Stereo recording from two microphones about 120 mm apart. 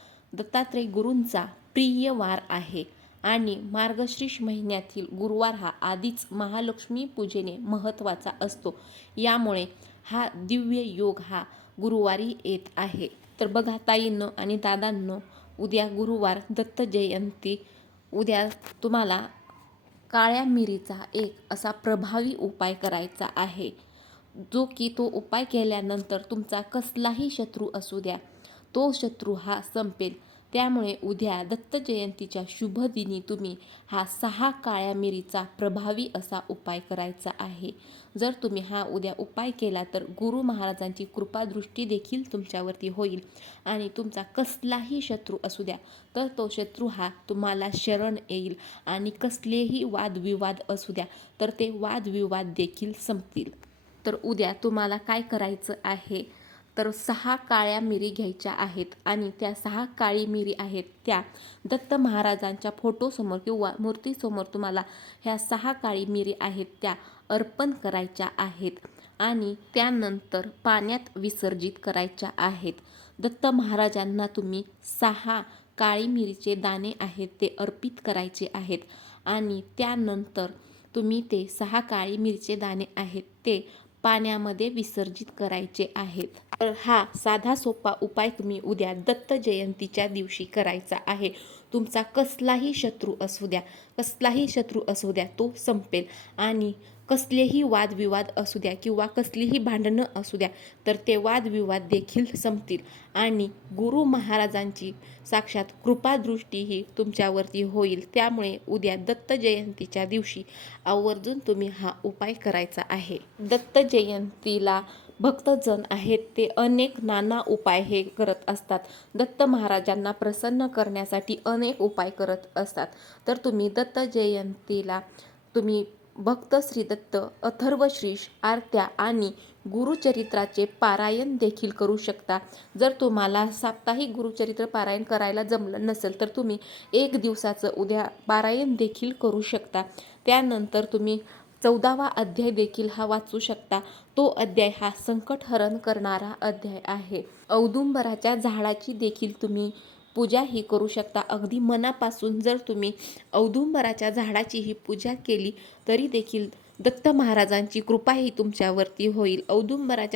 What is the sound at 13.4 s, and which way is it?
A woman's voice, 50° left (ahead or behind).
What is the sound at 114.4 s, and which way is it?
A woman's voice, 45° left (ahead or behind).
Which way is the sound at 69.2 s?
45° left (ahead or behind).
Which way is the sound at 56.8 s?
25° left (ahead or behind).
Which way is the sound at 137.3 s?
35° left (ahead or behind).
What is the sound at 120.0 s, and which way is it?
A woman's voice, 40° left (ahead or behind).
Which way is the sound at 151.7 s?
70° left (ahead or behind).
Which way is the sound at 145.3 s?
40° left (ahead or behind).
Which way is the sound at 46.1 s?
50° left (ahead or behind).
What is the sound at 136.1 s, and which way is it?
A woman's voice, 40° left (ahead or behind).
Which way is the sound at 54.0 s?
40° left (ahead or behind).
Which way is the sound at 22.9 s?
45° left (ahead or behind).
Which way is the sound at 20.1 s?
35° left (ahead or behind).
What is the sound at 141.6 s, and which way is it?
A woman's voice, 25° left (ahead or behind).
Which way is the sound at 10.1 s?
65° left (ahead or behind).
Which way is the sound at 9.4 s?
50° left (ahead or behind).